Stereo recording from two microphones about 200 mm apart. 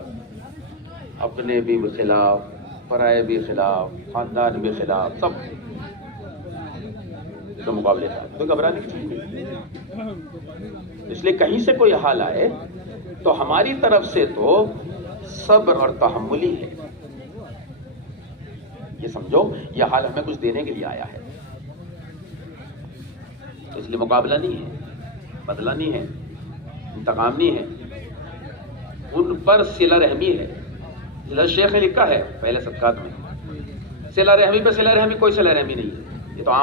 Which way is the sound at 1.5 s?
45° right (ahead or behind).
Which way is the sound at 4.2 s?
40° right (ahead or behind).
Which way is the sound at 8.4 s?
40° right (ahead or behind).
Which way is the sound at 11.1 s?
35° right (ahead or behind).